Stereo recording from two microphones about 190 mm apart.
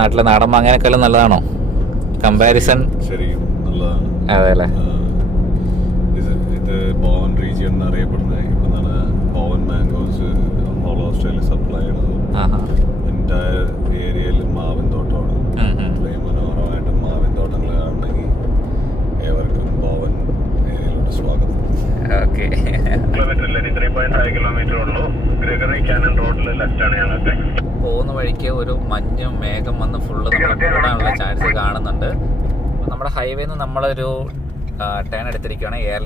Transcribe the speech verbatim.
നാട്ടിലെ നാടൻ മാങ്ങേനേക്കാളും നല്ലതാണോ കമ്പാരിസൺ? ശരിക്കും നല്ലതാണ്. അതെ അല്ലേ? ഇത് ബോവൻ റീജിയൻ എന്നറിയപ്പെടുന്നത് ഇവിടുന്നാണ്. Bowen mangoes whole Australia supply ചെയ്യുന്നത്. എൻറ്റയർ ഏരിയയിൽ മാവിൻ തോട്ടമാണ്. ഇത്രയും മനോഹരമായിട്ട് മാവിൻ തോട്ടങ്ങൾ കാണണമെങ്കിൽ ഏവർക്കും ബോവൻ ഏരിയയിലോട്ട് സ്വാഗതം. Okay, kilometre three point five kilometre ഉള്ളൂ. ഗ്രെഗറി ക്യാനൻ റോഡിൽ ലെഫ്റ്റാണ് ഞങ്ങൾക്ക്. പോകുന്ന വഴിക്ക് ഒരു മഞ്ഞും മേഘം വന്ന് ഫുള്ള് നമ്മൾ മൂടാനുള്ള ചാൻസ് കാണുന്നുണ്ട്. നമ്മുടെ ഹൈവേന്ന് നമ്മളൊരു ടേൺ എടുത്തിരിക്കുകയാണ്. എയർ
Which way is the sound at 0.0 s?
30° right (ahead or behind).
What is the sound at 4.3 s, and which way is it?
Speech, 25° right (ahead or behind).